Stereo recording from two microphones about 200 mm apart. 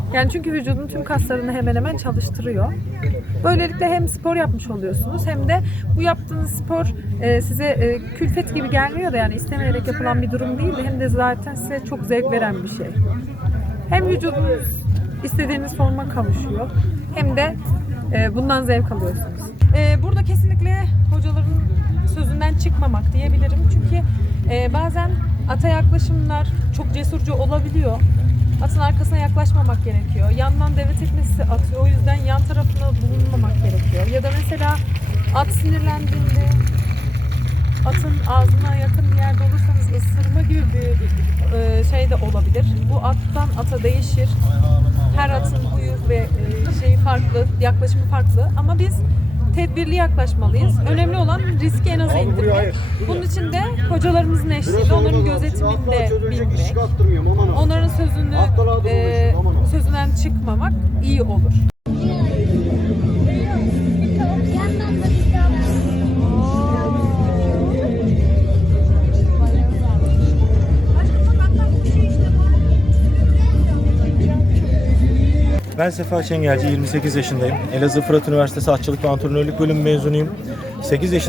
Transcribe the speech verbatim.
Yani çünkü vücudun tüm kaslarını hemen hemen çalıştırıyor. Böylelikle hem spor yapmış oluyorsunuz hem de bu yaptığınız spor e, size e, külfet gibi gelmiyor da, yani istemeyerek yapılan bir durum değil de hem de zaten size çok zevk veren bir şey. Hem vücudunuz istediğiniz forma kavuşuyor hem de e, bundan zevk alıyorsunuz. E, burada kesinlikle hocaların sözünden çıkmamak diyebilirim. Çünkü e, bazen ata yaklaşımlar çok cesurca olabiliyor. Atın arkasına yaklaşmamak gerekiyor. Yandan deve tekmesi atıyor. O yüzden yan tarafına bulunmamak gerekiyor. Ya da mesela at sinirlendiğinde atın ağzına yakın bir yerde olursanız ısırma gibi bir e, şey de olabilir. Bu attan ata değişir. Her atın huyu ve e, şeyi farklı, yaklaşımı farklı. Ama biz tedbirli yaklaşmalıyız. Önemli olan riski en aza indirmek. Bunun için de hocalarımızın eşliğinde, onların gözetiminde bilmek, onların sözünü e, sözünden çıkmamak iyi olur. Ben Sefa Çengelci, yirmi sekiz yaşındayım. Elazığ Fırat Üniversitesi Atçılık ve Antrenörlük Bölümü mezunuyum. sekiz yaşında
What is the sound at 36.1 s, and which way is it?
Speech, 50° right (ahead or behind).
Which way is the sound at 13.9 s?
10° right (ahead or behind).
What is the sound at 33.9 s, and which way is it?
Speech, 40° right (ahead or behind).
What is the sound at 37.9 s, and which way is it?
Speech, 60° right (ahead or behind).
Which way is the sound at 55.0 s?
60° right (ahead or behind).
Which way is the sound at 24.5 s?
5° right (ahead or behind).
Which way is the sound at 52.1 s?
45° right (ahead or behind).